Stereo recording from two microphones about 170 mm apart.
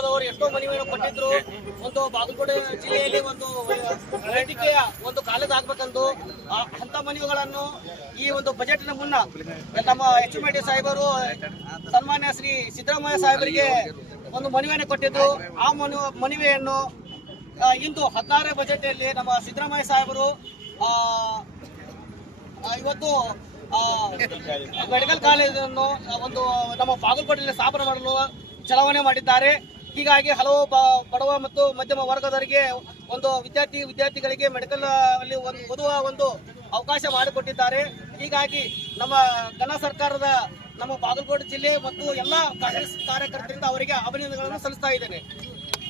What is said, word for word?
ಎಷ್ಟೋ ಮನವಿಯನ್ನು ಕೊಟ್ಟಿದ್ರು. ಒಂದು ಬಾಗಲಕೋಟೆ ಜಿಲ್ಲೆಯಲ್ಲಿ ಒಂದು ವೈದ್ಯಕೀಯ ಒಂದು ಕಾಲೇಜ್ ಆಗ್ಬೇಕಂದು ಅಂತ ಮನವಿಗಳನ್ನು ಈ ಒಂದು ಬಜೆಟ್ನ ಮುನ್ನ ನಮ್ಮ ಎಚ್ ಎಂ ಡಿ ಸಾಹೇಬರು ಸನ್ಮಾನ್ಯ ಶ್ರೀ ಸಿದ್ದರಾಮಯ್ಯ ಸಾಹೇಬರಿಗೆ ಒಂದು ಮನವಿಯನ್ನು ಕೊಟ್ಟಿದ್ರು. ಆ ಮನು ಮನವಿಯನ್ನು ಇಂದು ಹದಿನಾರನೇ ಬಜೆಟ್ನಲ್ಲಿ ನಮ್ಮ ಸಿದ್ದರಾಮಯ್ಯ ಸಾಹೇಬರು ಇವತ್ತು ಮೆಡಿಕಲ್ ಕಾಲೇಜನ್ನು ಒಂದು ನಮ್ಮ ಬಾಗಲಕೋಟೆಯಲ್ಲಿ ಸ್ಥಾಪನೆ ಮಾಡಲು ಚಲಾವಣೆ ಮಾಡಿದ್ದಾರೆ. ಹೀಗಾಗಿ ಹಲವು ಬಡವ ಮತ್ತು ಮಧ್ಯಮ ವರ್ಗದವರಿಗೆ ಒಂದು ವಿದ್ಯಾರ್ಥಿ ವಿದ್ಯಾರ್ಥಿಗಳಿಗೆ ಮೆಡಿಕಲ್ ಅಲ್ಲಿ ಒಂದು ಓದುವ ಒಂದು ಅವಕಾಶ ಮಾಡಿಕೊಟ್ಟಿದ್ದಾರೆ. ಹೀಗಾಗಿ ನಮ್ಮ ಘನ ಸರ್ಕಾರದ ನಮ್ಮ ಬಾಗಲಕೋಟೆ ಜಿಲ್ಲೆ ಮತ್ತು ಎಲ್ಲ ಕಾಂಗ್ರೆಸ್ ಕಾರ್ಯಕರ್ತರಿಂದ ಅವರಿಗೆ ಅಭಿನಂದನೆಗಳನ್ನು ಸಲ್ಲಿಸ್ತಾ ಇದ್ದೇನೆ.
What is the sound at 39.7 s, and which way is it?
Speech, 30° left (ahead or behind).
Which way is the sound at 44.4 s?
30° left (ahead or behind).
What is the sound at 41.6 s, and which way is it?
Speech, 30° left (ahead or behind).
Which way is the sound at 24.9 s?
30° left (ahead or behind).